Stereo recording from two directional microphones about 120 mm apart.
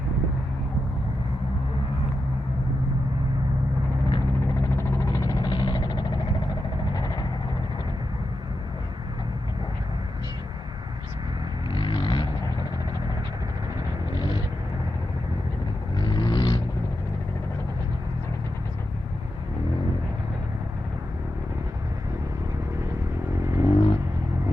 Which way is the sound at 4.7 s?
25° left (ahead or behind).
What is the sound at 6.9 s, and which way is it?
Vehicle, 35° left (ahead or behind).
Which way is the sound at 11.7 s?
40° left (ahead or behind).